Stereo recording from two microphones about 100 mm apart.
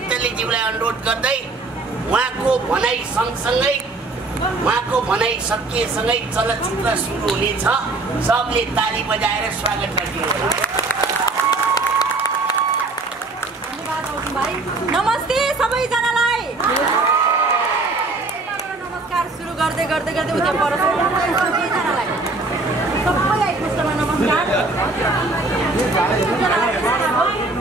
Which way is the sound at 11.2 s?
40° left (ahead or behind).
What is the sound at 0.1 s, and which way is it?
A woman's voice, 10° right (ahead or behind).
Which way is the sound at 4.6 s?
10° right (ahead or behind).